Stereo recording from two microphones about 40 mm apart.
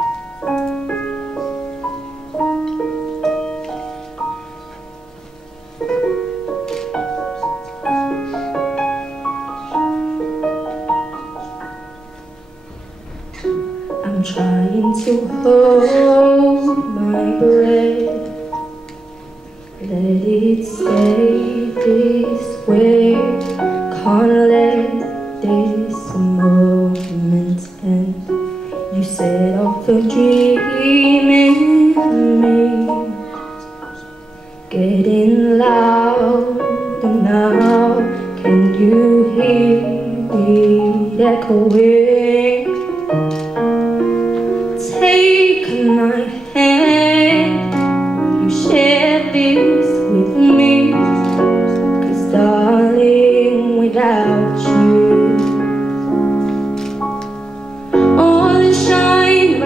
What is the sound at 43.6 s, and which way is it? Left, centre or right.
Music, centre.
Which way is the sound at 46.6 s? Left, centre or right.
Centre.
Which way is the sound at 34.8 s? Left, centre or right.
Centre.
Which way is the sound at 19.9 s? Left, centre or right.
Left.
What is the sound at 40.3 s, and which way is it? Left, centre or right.
Music, centre.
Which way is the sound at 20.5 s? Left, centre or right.
Centre.